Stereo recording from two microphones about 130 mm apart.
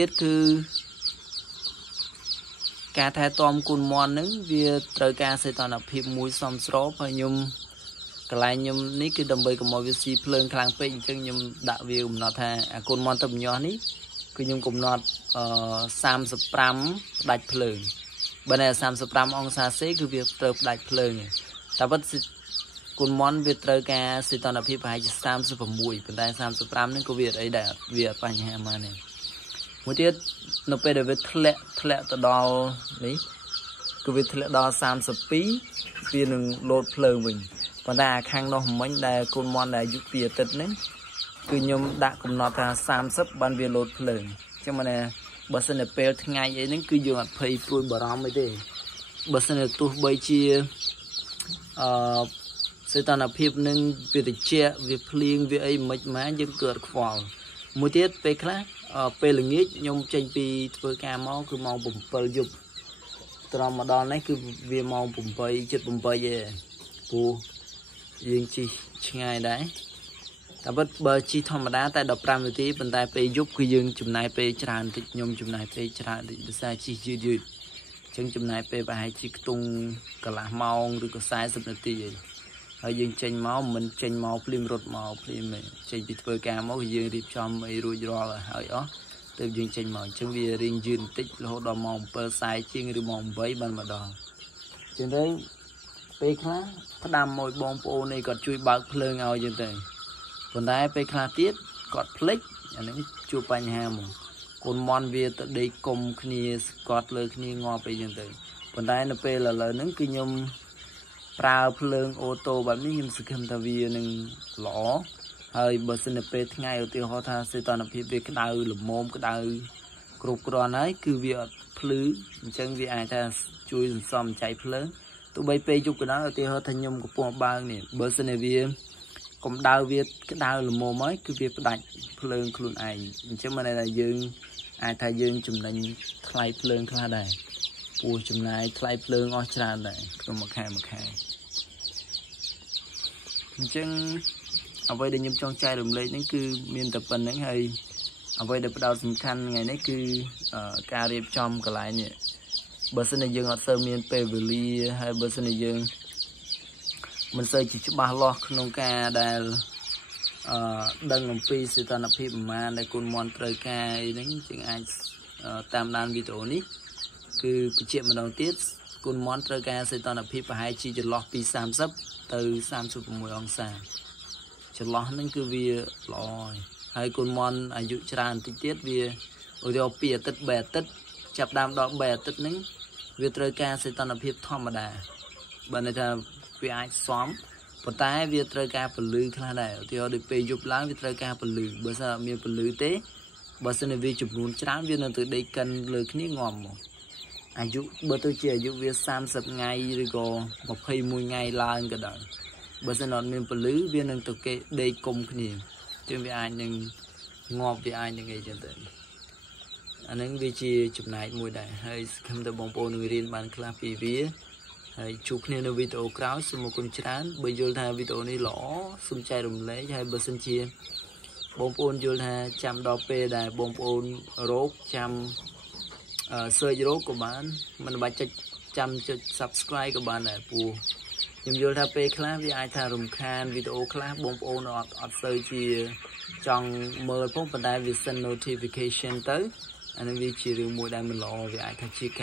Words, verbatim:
cứ cá thái tôm cùn mòn nứng vì trời cá sẽ toàn là phim mũi xóm xốp và nhung cái này nhung ní cái đầm bơi của mọi việc xì phơi khang pin chứ nhung đạo việc nó thà cùn mòn tầm nhỏ ní cứ nhung cùng nọt sam sập pram đạch phơi bên này sam sập pram ông xa xế cứ việc trời đạch phơi ta vẫn cùn mòn việc trời cá sẽ toàn là phim phải sam sập mũi bên đây sam sập pram nên có việc ấy để việc phải nhà mà này một tiết nó về để về thẹn thẹn từ đó đấy cứ về thẹn đó sam sập pí vì đừng lột phơi mình còn ta khang nó mình là côn mòn là giúp việc tết đấy cứ nhom đã cùng nó ta sam sập ban về lột phơi cho mà này bữa sinh là pel ngày ấy nên cứ dùng hạt phơi phơi bờ rong mới để bữa sinh là tu bơi chia sẽ toàn là phim nên việc chia việc phơi việc ấy mệt má dân cợt vào một tiết về khác về là nghĩ nhung tranh pi với cà máu cứ màu bùm bơ dục trong mà đòn đấy cứ về màu bùm bơ chết bùm bơ về phù riêng chi ngày đấy ta bắt bơ chi thòng mà đá tại đập ram một tí bên tai pe giúp cứ dương chùm này pe tràn thì nhung chùm này pe tràn thì sai chi dư dư chân chùm này pe bài chi tung cả là màu được có sai sập là tí gì hơi dương tranh máu mình tranh máu phim rốt máu phim này tranh bị phơi cà máu dương đi cho mấy rồi rồi là hơi đó từ dương tranh màu chân vì riêng dương tích lô đỏ mỏng per sai chiên đi mỏng với bên mà đỏ trên đấy pe khác phát đam môi bom po này còn chui bạc phơi ngào trên đây còn đây pe khác tiết còn flick anh ấy chui bánh ham còn mòn về từ đây cùng kia cọt lơ kia ngò pe trên đây còn đây nó pe là lời nứng cứ nhung prao phơi ô tôแบบนี้ยังสึกทำทวีหนึ่งหล่อเฮ้ยบริษัทเป็ดง่ายเอาที่เขาทำเสตอนพิเศษก็ได้หรือโมมก็ได้กรุบกรอนนั้นคือviệcพลื้จังviệcไอ้ท่าช่วยซ่อมใจพลื้ตัวใบเปย์จุกก็ได้เอาที่เขาทำยมกับพวกบางเนี่ยบริษัทviệcก็ได้việcก็ได้หรือโมมấyคือviệcประดับพลื้คลุนไอ้จังมันอะไรยืนไอ้ท่ายืนจุ่มนั่งคลายพลื้คลาได้ปูจุ่มนายคลายเพลิงออชราได้ก็มาแข่มาแข่จึงเอาไว้ได้ยิมจ้องใจดมเลยนั่นคือเมียนตะปันนั่นให้เอาไว้ได้ประดาวสำคัญไงนั่นคือการเรียบจอมกับหลายเนี่ยเบอร์สนยังเอาเติมเมียนเปเวลีให้เบอร์สนยังมันเสยจิตบาล็อกนงกาได้ดังลำปีสิตานพิมมาในกุนมอนเตยกายนั่นจึงไอตามนานวิดีโอนี้คือเชื่อมันดองติดกุนมอนเตอร์แกใส่ตอนอภิปรายชีจะล็อกปีสามซับtừสามสิบมวยองศาจะล็อกนั่นคือวีลอยให้กุนมอนอายุจานติดติดวีโอเดียวเปียติดแบดติดจับดามดอกแบดติดนั้นวีเตอร์แกใส่ตอนอภิธรรมดาบันนี้จะวีไอซ้อมปนท้ายวีเตอร์แกปลือขนาดไหนที่เราได้ไปยุบล้างวีเตอร์แกปลือเบอร์สามมีปลือเต้เบอร์สามวีจุดนุ่นจานวีนั่นตัวได้กันเลยขี้งอมอายุเบอร์ตัวเชียอายุเวียสามสิบไงหรือก็บอกให้มวยไงลางก็ได้เบอร์สนอนมีปลื้อเวียนึงตัวเกะได้กลมขึ้นนี่จึงวิอันยังงอบวิอันยังไงจังเลยอันนั้นวิจีจุดไหนมวยได้ให้คำตะบองโปนึงเรียนบานคลาปีเวียให้ชุกเนี่ยในวิดีโอกราวสมุกุลชานเบอร์โยธาวิดีโอนี้หล่อสนใจรุ่มเล่ให้เบอร์สันเชียบองโปนโยธาจำดอกเปได้บองโปนโรคจำเสื้อโรคกับบ้านมันบัดจะจำจะ subscribe กับบ้านไหนปูยิ่งโยธาเปคลาวิไอทารุมคานวิดีโอคลาบงโอนอดอดเซอร์จีจังเมื่อพวกปัจจัยวิสัน notification เตอร์อันนั้นวิจิรุมวยได้มันรอวิไอทาชิก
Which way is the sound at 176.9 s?
Centre (ahead or behind).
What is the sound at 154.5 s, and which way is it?
Speech, centre (ahead or behind).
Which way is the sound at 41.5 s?
15° left (ahead or behind).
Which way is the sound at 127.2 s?
10° left (ahead or behind).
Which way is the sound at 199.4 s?
5° left (ahead or behind).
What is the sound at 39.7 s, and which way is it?
Speech, 15° left (ahead or behind).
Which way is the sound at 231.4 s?
10° left (ahead or behind).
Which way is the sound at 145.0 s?
20° left (ahead or behind).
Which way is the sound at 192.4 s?
10° left (ahead or behind).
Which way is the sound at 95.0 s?
25° left (ahead or behind).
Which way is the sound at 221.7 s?
5° right (ahead or behind).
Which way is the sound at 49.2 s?
5° left (ahead or behind).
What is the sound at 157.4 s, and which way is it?
Speech, 10° left (ahead or behind).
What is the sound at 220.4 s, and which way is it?
Speech, 5° left (ahead or behind).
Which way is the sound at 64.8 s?
5° left (ahead or behind).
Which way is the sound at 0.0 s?
Centre (ahead or behind).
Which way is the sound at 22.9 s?
5° right (ahead or behind).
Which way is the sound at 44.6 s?
15° left (ahead or behind).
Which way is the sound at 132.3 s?
20° left (ahead or behind).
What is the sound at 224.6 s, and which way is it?
Speech, 10° left (ahead or behind).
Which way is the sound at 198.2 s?
25° left (ahead or behind).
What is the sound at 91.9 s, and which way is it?
Speech, centre (ahead or behind).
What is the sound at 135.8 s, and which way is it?
Speech, 55° left (ahead or behind).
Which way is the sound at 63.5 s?
25° left (ahead or behind).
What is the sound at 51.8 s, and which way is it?
Speech, 5° left (ahead or behind).